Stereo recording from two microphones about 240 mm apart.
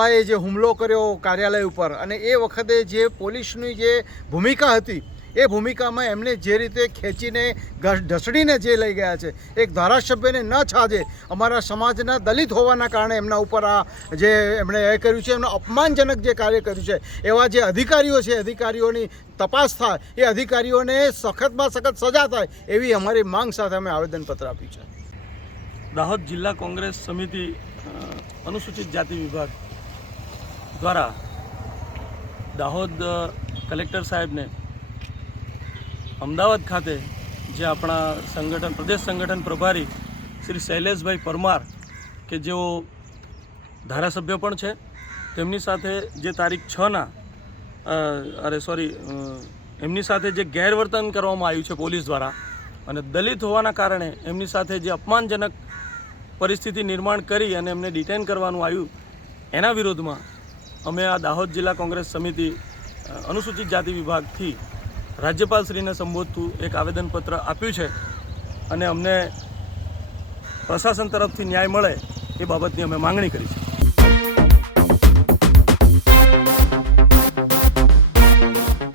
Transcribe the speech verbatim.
એ જે હુમલો કર્યો કાર્યાલય ઉપર અને એ વખતે જે પોલીસની જે ભૂમિકા હતી એ ભૂમિકામાં એમને જે રીતે ખેંચીને ઢસડીને જે લઈ ગયા છે, એક ધારાસભ્યને ન છાજે અમારા સમાજના દલિત હોવાના કારણે એમના ઉપર આ જે એમણે એ કર્યું છે, એમનું અપમાનજનક જે કાર્ય કર્યું છે, એવા જે અધિકારીઓ છે અધિકારીઓની તપાસ થાય, એ અધિકારીઓને સખતમાં સખત સજા થાય એવી અમારી માંગ સાથે અમે આવેદનપત્ર આપ્યું છે. દાહોદ જિલ્લા કોંગ્રેસ સમિતિ અનુસૂચિત જાતિ વિભાગ દ્વારા દાહોદ કલેક્ટર સાહેબને અમદાવાદ ખાતે જે આપણા સંગઠન પ્રદેશ સંગઠન પ્રભારી શ્રી શૈલેષભાઈ પરમાર કે જેઓ ધારાસભ્ય પણ છે, તેમની સાથે જે તારીખ છના અરે સોરી એમની સાથે જે ગેરવર્તન કરવામાં આવ્યું છે પોલીસ દ્વારા અને દલિત હોવાના કારણે એમની સાથે જે અપમાનજનક પરિસ્થિતિ નિર્માણ કરી અને એમને ડિટેન કરવાનું આવ્યું, એના વિરોધમાં અમે આ દાહોદ જિલ્લા કોંગ્રેસ સમિતિ અનુસૂચિત જાતિ વિભાગથી રાજ્યપાલશ્રીને સંબોધતું એક આવેદનપત્ર આપ્યું છે અને અમને પ્રશાસન તરફથી ન્યાય મળે એ બાબતની અમે માંગણી કરી છે.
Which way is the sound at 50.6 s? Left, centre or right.
Centre.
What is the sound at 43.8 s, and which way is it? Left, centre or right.
Speech, centre.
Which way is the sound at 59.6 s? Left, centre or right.
Centre.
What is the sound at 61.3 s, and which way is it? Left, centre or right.
Speech, centre.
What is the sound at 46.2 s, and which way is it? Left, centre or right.
Speech, centre.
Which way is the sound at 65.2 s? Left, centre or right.
Centre.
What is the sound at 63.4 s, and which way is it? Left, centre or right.
Speech, left.